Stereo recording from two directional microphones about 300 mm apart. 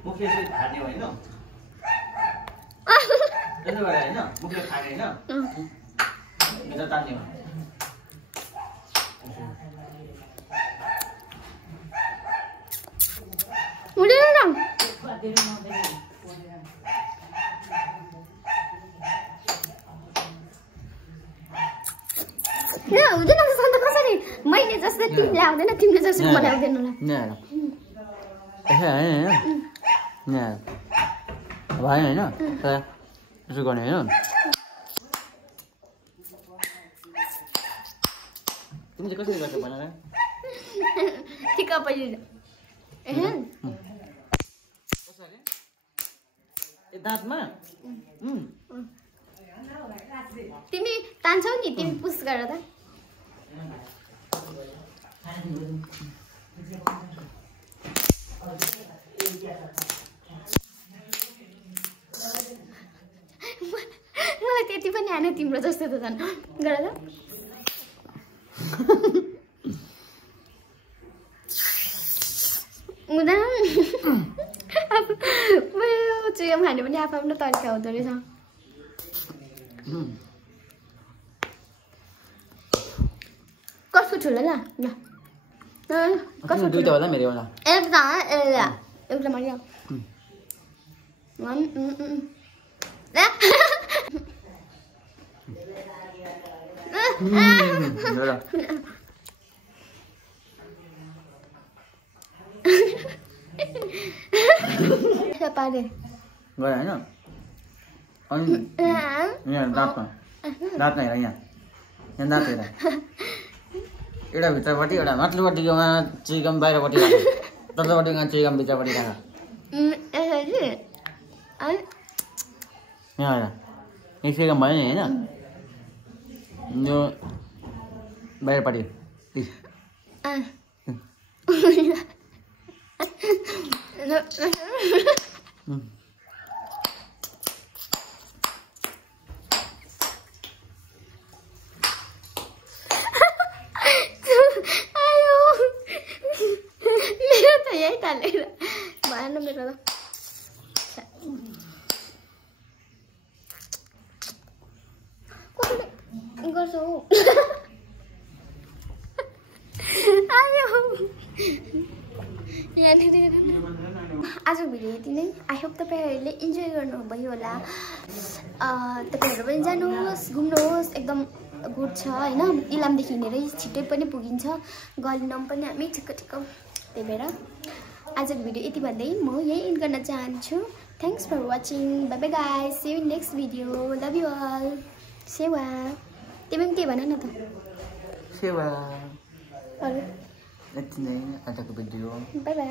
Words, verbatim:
मुखले चाहिँ खाने होइन त्यसो भएर होइन मुखले खाने होइन भित्र तान्ने हो उडेन न हुँदैन सन्त कसरी मैले जस्तो तिमीले आउँदैन तिमीले जस्तो मलाई आउँदैन होला न न भाइ हैन यसो गर्ने हैन तिमीले कसरी गर्छौ भन न ठिक पहिले एहन कसरी ए दाँतमा तिमी तान्छौ नि तिमी पुस गर त मलाई त्यति पनि आएन तिम्रो जस्तो त झन् गर त हुँदैन मेरो चुयम खाने पनि आफ आफ्नो तरिका हुँदो रहेछ कसको ठुलो ल ल कसको दुईटा होला मेरो होला एउटा एउटा एउटा मारियो वन पारे गयो हैन अनि यहाँ दाँतमा दाँत नै यहाँ यहाँ दाँत हेर एउटा भित्रपट्टि एउटा माथिल्लोपट्टिकोमा चिगम बाहिरपट्टि राख तल्लोपट्टिमा चिगम भित्रपट्टि राख यहाँ हेर एक चिगम भयो नि होइन यो बाहिरपट्टि आजको भिडियो यति नै आई होप तपाईहरुले इन्जोय गर्नुभयो होला तपाईहरु पनि जानुहोस् घुम्नुहोस् एकदम गुड छ हैन इलामदेखि हिँडेरै छिट्टै पनि पुगिन्छ गलिनम पनि हामी ठिक्क ठिक्क त्यही भएर आजको भिडियो यति भन्दै म यही एन्ड गर्न चाहन्छु thanks for watching bye bye guys C you in next video love you all सेवा तिमी पनि के भन न त सेवा अरु यति नै आजको भिडियो बाइ बाइ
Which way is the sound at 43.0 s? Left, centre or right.
Centre.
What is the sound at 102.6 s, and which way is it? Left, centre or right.
Laughter, centre.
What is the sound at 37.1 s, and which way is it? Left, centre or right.
Dog, left.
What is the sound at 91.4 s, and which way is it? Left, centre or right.
Speech, centre.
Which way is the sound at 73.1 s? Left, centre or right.
Centre.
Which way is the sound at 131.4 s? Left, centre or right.
Centre.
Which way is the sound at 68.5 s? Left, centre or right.
Centre.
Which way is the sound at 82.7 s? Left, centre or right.
Centre.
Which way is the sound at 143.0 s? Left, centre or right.
Centre.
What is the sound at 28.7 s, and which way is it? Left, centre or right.
Speech, centre.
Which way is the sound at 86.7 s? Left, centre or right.
Centre.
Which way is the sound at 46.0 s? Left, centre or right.
Centre.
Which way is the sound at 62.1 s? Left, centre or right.
Centre.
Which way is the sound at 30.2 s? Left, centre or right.
Centre.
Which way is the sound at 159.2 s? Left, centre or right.
Centre.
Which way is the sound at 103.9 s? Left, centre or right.
Centre.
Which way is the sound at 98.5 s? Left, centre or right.
Centre.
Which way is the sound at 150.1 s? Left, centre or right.
Centre.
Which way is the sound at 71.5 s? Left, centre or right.
Centre.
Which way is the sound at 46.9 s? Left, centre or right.
Centre.